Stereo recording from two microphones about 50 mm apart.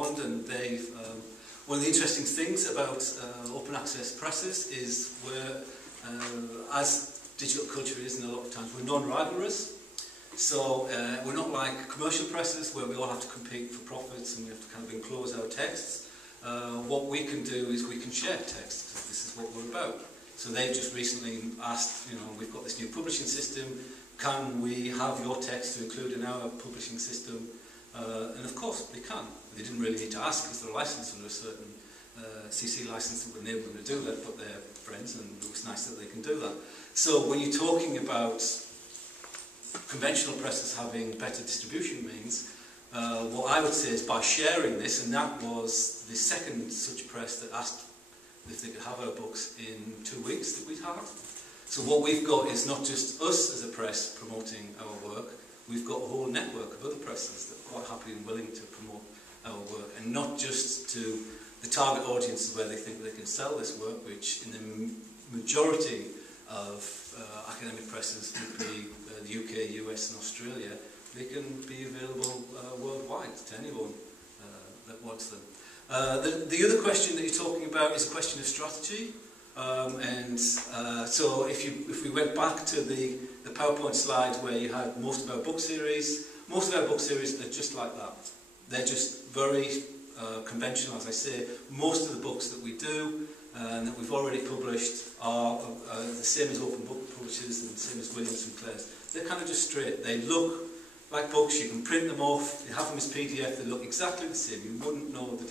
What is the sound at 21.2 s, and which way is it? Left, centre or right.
A man's voice, centre.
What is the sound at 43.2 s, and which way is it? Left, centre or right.
A man's voice, centre.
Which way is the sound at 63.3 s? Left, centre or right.
Centre.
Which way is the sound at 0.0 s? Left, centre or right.
Centre.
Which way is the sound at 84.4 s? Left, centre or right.
Centre.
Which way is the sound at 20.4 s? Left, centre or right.
Centre.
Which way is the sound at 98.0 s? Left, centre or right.
Centre.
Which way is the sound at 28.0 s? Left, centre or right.
Centre.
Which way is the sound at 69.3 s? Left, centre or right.
Centre.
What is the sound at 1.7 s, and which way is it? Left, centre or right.
A man's voice, centre.